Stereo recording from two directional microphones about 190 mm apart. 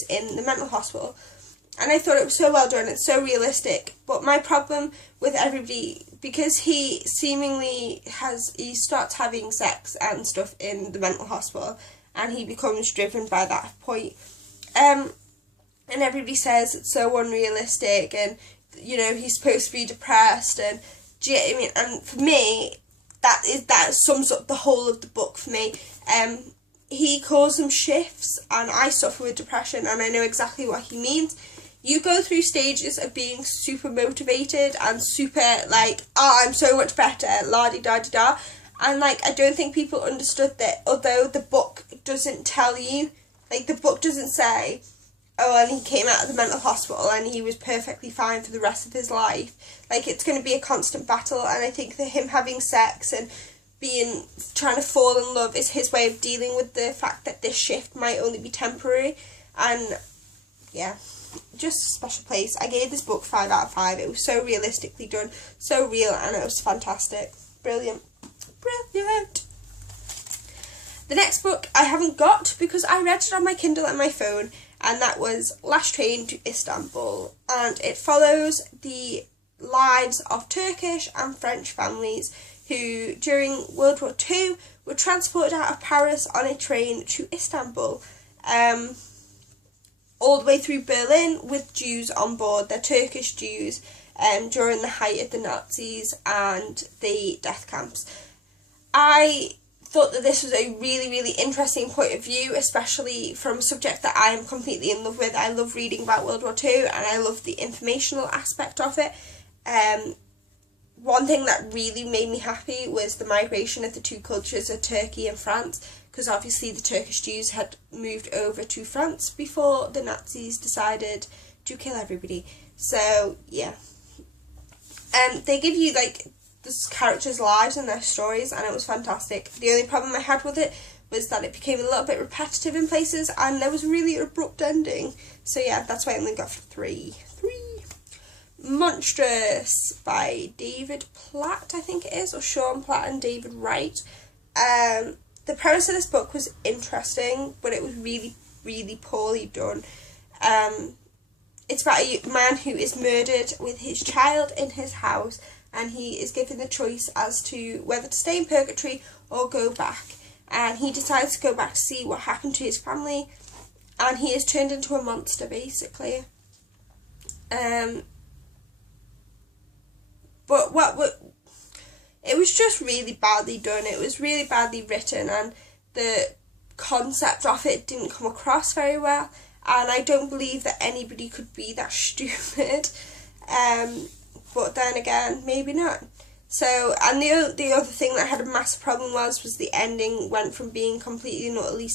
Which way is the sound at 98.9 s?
Centre (ahead or behind).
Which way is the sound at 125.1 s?
Centre (ahead or behind).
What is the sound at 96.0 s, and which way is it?
A woman's voice, 5° right (ahead or behind).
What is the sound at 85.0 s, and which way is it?
A woman's voice, 5° right (ahead or behind).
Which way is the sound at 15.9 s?
Centre (ahead or behind).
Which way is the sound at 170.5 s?
5° right (ahead or behind).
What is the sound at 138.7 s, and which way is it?
A woman's voice, centre (ahead or behind).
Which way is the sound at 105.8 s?
5° right (ahead or behind).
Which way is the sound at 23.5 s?
5° right (ahead or behind).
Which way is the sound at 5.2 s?
Centre (ahead or behind).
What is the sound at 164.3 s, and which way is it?
A woman's voice, centre (ahead or behind).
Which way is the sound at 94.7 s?
Centre (ahead or behind).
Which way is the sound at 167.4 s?
Centre (ahead or behind).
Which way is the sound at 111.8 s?
Centre (ahead or behind).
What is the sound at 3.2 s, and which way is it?
Speech, 5° right (ahead or behind).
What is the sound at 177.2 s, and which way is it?
Speech, centre (ahead or behind).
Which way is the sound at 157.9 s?
Centre (ahead or behind).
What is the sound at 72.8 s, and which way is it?
A woman's voice, 5° right (ahead or behind).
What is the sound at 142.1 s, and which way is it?
A woman's voice, centre (ahead or behind).